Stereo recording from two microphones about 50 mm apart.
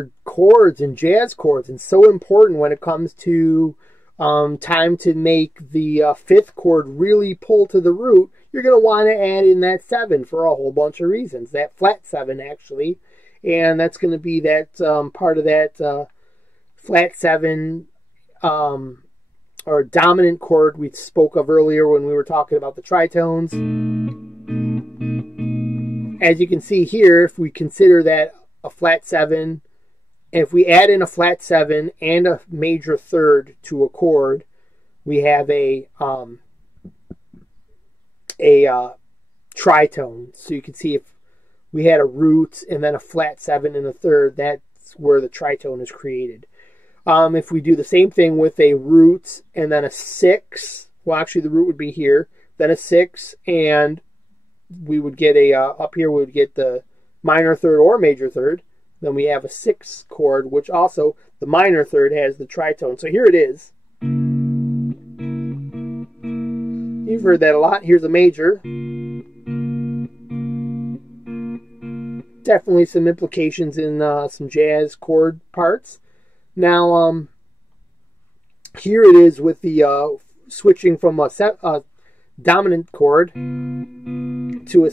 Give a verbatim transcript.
chords and jazz chords, and so important when it comes to um, time to make the uh, fifth chord really pull to the root. You're going to want to add in that seven for a whole bunch of reasons. That flat seven, actually. And that's going to be that um, part of that uh, flat seven um, or dominant chord we spoke of earlier when we were talking about the tritones. As you can see here, if we consider that a flat seven, and if we add in a flat seven and a major third to a chord, we have a... Um, a uh, tritone. So you can see if we had a root and then a flat seven and a third, that's where the tritone is created. Um, if we do the same thing with a root and then a six, well, actually the root would be here, then a six, and we would get a, uh, up here we would get the minor third or major third. Then we have a sixth chord, which also the minor third has the tritone. So here it is. You've heard that a lot. Here's a major. Definitely some implications in uh, some jazz chord parts. Now, um, here it is with the uh, switching from a, set, a dominant chord to a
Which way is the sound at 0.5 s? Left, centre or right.
Left.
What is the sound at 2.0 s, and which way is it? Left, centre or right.
Speech, left.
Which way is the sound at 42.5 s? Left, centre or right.
Left.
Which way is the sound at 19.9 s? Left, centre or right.
Left.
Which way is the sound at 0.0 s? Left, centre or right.
Left.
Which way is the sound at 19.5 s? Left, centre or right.
Left.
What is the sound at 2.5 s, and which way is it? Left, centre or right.
Speech, left.